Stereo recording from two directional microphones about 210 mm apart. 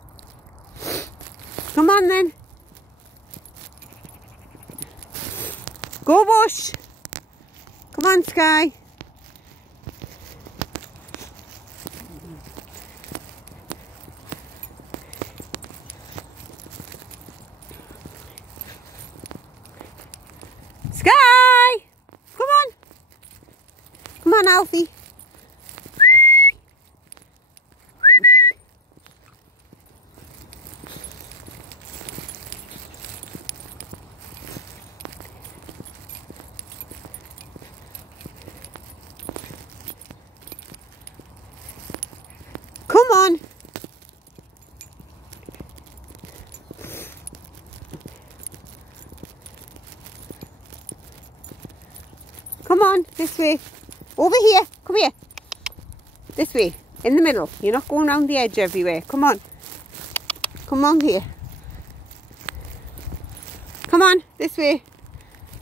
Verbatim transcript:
Come on then. Go Bush. Come on Sky. Sky! Come on! Come on, Alfie. Come on! Come on, this way. Over here. Come here. This way. In the middle. You're not going around the edge everywhere. Come on. Come on here. Come on, this way.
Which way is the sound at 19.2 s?
50° right (ahead or behind).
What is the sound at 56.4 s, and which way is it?
Speech, 5° left (ahead or behind).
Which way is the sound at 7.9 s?
15° left (ahead or behind).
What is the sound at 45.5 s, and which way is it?
Clip-clop, 50° right (ahead or behind).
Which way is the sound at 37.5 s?
50° right (ahead or behind).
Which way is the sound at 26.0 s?
15° left (ahead or behind).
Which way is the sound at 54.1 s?
15° left (ahead or behind).